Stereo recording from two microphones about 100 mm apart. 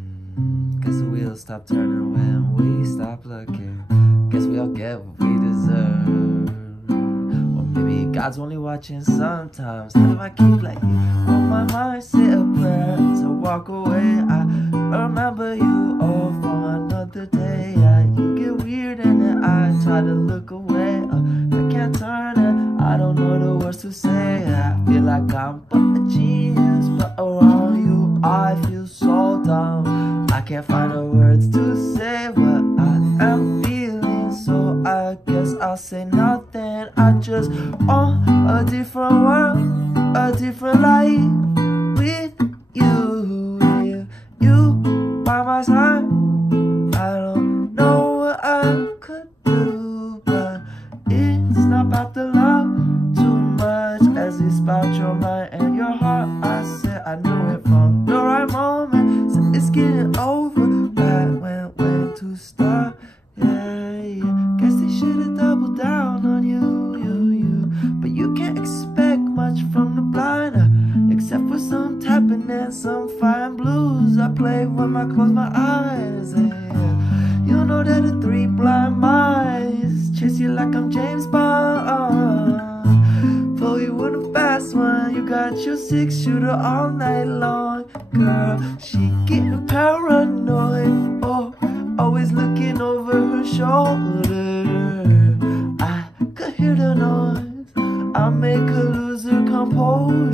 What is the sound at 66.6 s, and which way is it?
Music, 45° left (ahead or behind).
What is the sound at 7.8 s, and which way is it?
Music, 5° left (ahead or behind).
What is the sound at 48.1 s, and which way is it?
Music, 15° left (ahead or behind).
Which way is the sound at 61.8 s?
40° left (ahead or behind).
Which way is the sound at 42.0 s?
5° left (ahead or behind).